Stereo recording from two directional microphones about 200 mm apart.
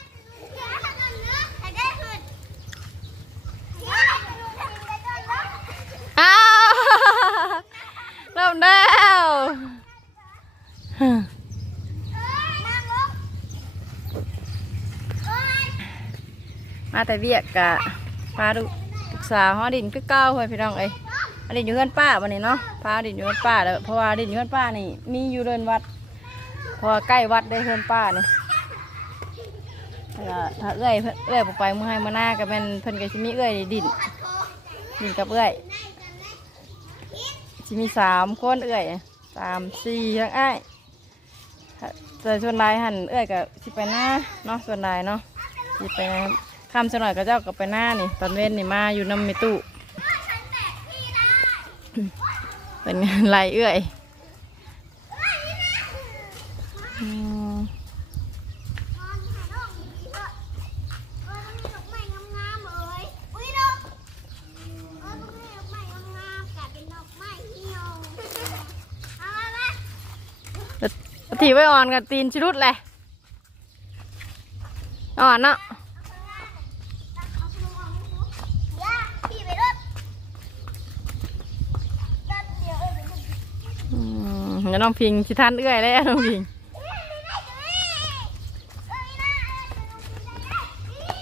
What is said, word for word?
เริ่มแล้วมาแต่เบียกกะพาดูศึกษาห้อดินคือเก้าเลยพี่น้องเอ้ยดินอยู่เฮือนป้าวันนี้เนาะพาดินอยู่เฮือนป้าแล้วเพราะว่าดินอยู่เฮือนป้านี่มีอยู่เดินวัดพอใกล้วัดได้เฮือนป้านี่ถ้าเอื้อยเอื้อยไปเมื่อให้มาหน้าก็เป็นเพิ่นกับชิมิเอื้อยดินดินกับเอื้อยชิมีสามคนเอื้อยสามสี่ทั้งอ้ายแต่ส่วนนายหันเอื้อยกับชิไปหน้าเนาะส่วนนายเนาะชิไปคำสนอยกับเจ้ากับไปหน้านี่ตอนเว้นนี่มาอยู่น้ำมิตุเป็นลายเอื้อยตีไว้อ่อนกับตีนชิรุดเลยอ่อนเนาะจะน้องพิงชิทันเอื้อยเลยน้องพิง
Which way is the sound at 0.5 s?
15° left (ahead or behind).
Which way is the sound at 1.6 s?
Centre (ahead or behind).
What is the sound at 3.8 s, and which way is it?
Children playing, 10° left (ahead or behind).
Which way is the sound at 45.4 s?
35° right (ahead or behind).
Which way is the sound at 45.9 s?
40° right (ahead or behind).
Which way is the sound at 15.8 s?
Centre (ahead or behind).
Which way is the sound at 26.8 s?
5° left (ahead or behind).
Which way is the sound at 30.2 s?
5° left (ahead or behind).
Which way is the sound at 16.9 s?
10° left (ahead or behind).